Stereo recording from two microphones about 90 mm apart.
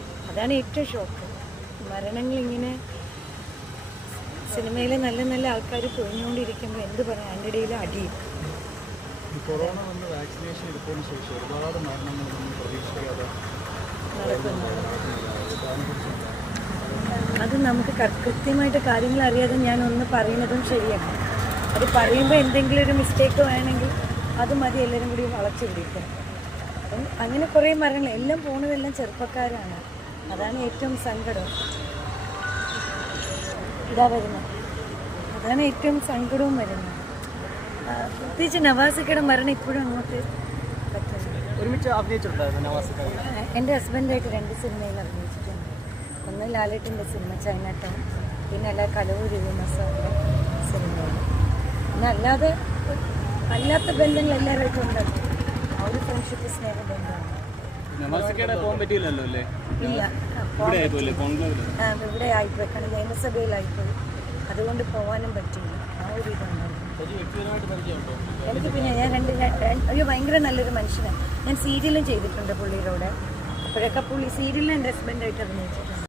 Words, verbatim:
അതാണ് ഏറ്റവും ഷോക്ക്. മരണങ്ങളിങ്ങനെ സിനിമയിലെ നല്ല നല്ല ആൾക്കാർ പൊഴിഞ്ഞുകൊണ്ടിരിക്കുമ്പോൾ എന്ത് പറയാം, അതിൻ്റെ ഇടയിൽ അടിയും. കൊറോണ വന്ന് വാക്സിനേഷൻ എടുത്തതിന് ശേഷം ഒരുപാട് മരണങ്ങളൊന്നും പ്രതീക്ഷിക്കാതെ അത് നമുക്ക് കൃത്യമായിട്ട് കാര്യങ്ങൾ അറിയാതെ ഞാൻ ഒന്ന് പറയുന്നതും ശരിയാണ്. അത് പറയുമ്പോൾ എന്തെങ്കിലും ഒരു മിസ്റ്റേക്ക് വേണമെങ്കിൽ അത് മതി എല്ലാവരും കൂടി വളച്ചു പിടിക്കും. അപ്പം അങ്ങനെ കുറേ മരണങ്ങൾ എല്ലാം പോകുന്നതെല്ലാം ചെറുപ്പക്കാരാണ്. അതാണ് ഏറ്റവും സങ്കടം. ഇതാ വരുന്നത്, അതാണ് ഏറ്റവും സങ്കടവും വരുന്നത്. പ്രത്യേകിച്ച് നവാസിക്കയുടെ മരണം ഇപ്പോഴും അങ്ങോട്ട് എൻ്റെ ഹസ്ബൻഡായിട്ട് രണ്ട് സിനിമയിൽ അഭിനയിച്ചിട്ടുണ്ട്. ഒന്ന് ലാലേട്ടൻ്റെ സിനിമ ചൈന ടൗൺ, പിന്നെ അല്ല കലവൂർ വിമസാറിൻ്റെ സിനിമയിൽ. പിന്നെ അല്ലാതെ അല്ലാത്ത ബന്ധങ്ങൾ എല്ലാവരുമായിട്ടും ഉണ്ടാകും. ആ ഒരു ഫ്രണ്ട്ഷിപ്പ് സ്നേഹ ബന്ധമാണ്. ഇല്ല, ഇവിടെ ആയിപ്പോയി, നിയമസഭയിലായിപ്പോയി, അതുകൊണ്ട് പോകാനും പറ്റില്ല. ആ ഒരു ഇതുണ്ടായിരുന്നു എനിക്ക്. പിന്നെ ഞാൻ രണ്ട് ഒരു ഭയങ്കര നല്ലൊരു മനുഷ്യനാണ്. ഞാൻ സീരിയലും ചെയ്തിട്ടുണ്ട് പുള്ളിയിലൂടെ. അപ്പോഴൊക്കെ പുള്ളി സീരിയലിൽ എൻ്റെ ഹസ്ബൻഡായിട്ട് അഭിനയിച്ചിട്ടുണ്ട്.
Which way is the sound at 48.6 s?
35° left (ahead or behind).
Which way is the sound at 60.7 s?
90° left.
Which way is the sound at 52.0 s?
45° left (ahead or behind).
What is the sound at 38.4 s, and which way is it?
Speech, 25° left (ahead or behind).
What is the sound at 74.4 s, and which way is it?
A woman's voice, 30° left (ahead or behind).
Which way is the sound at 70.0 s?
30° left (ahead or behind).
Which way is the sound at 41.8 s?
15° right (ahead or behind).